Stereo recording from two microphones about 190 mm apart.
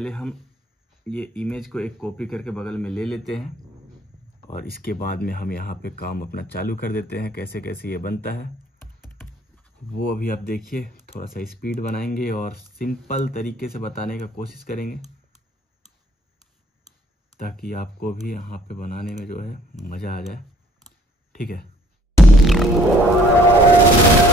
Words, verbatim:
पहले हम ये इमेज को एक कॉपी करके बगल में ले लेते हैं और इसके बाद में हम यहाँ पे काम अपना चालू कर देते हैं। कैसे कैसे ये बनता है वो अभी आप देखिए, थोड़ा सा स्पीड बनाएंगे और सिंपल तरीके से बताने का कोशिश करेंगे ताकि आपको भी यहाँ पे बनाने में जो है मज़ा आ जाए। ठीक है।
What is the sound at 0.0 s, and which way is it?
Speech, centre (ahead or behind).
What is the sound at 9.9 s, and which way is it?
Speech, 50° left (ahead or behind).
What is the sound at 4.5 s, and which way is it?
Speech, 45° left (ahead or behind).